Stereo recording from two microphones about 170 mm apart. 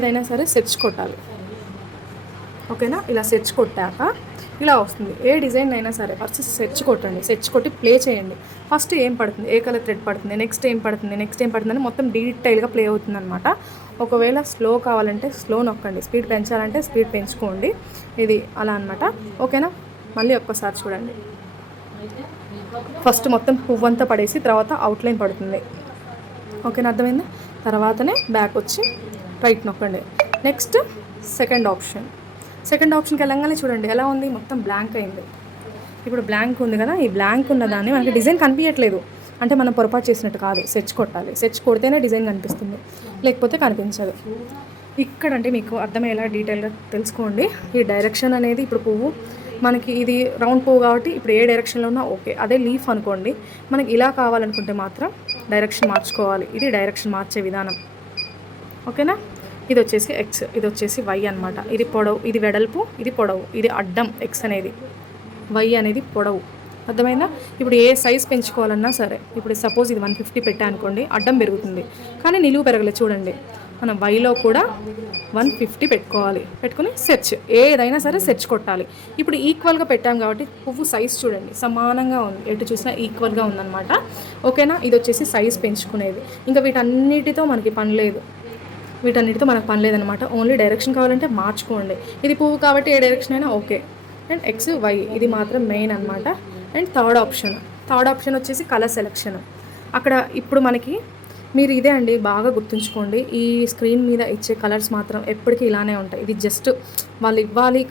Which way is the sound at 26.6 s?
20° right (ahead or behind).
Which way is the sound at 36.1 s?
5° right (ahead or behind).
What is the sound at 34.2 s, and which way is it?
Speech, 20° left (ahead or behind).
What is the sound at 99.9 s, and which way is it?
A woman's voice, 5° left (ahead or behind).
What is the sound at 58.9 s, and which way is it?
A woman's voice, 5° left (ahead or behind).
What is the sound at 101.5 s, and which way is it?
A woman's voice, 20° left (ahead or behind).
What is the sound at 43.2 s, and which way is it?
A woman's voice, 25° right (ahead or behind).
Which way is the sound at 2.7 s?
10° right (ahead or behind).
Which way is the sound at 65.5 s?
30° left (ahead or behind).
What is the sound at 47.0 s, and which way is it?
A woman's voice, 15° left (ahead or behind).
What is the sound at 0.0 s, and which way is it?
A woman's voice, 25° right (ahead or behind).